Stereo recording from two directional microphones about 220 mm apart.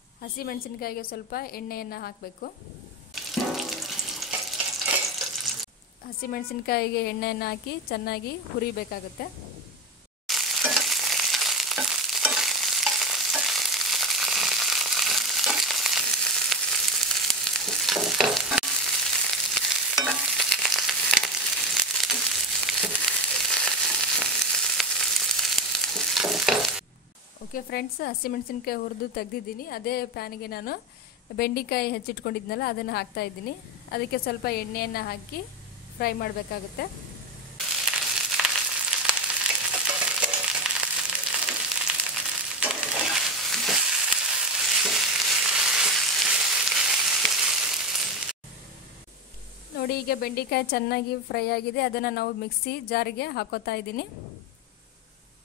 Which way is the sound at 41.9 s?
5° right (ahead or behind).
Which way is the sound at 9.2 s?
45° left (ahead or behind).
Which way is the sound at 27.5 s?
45° left (ahead or behind).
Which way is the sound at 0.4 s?
45° left (ahead or behind).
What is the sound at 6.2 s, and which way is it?
A woman's voice, 45° left (ahead or behind).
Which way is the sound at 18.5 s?
Centre (ahead or behind).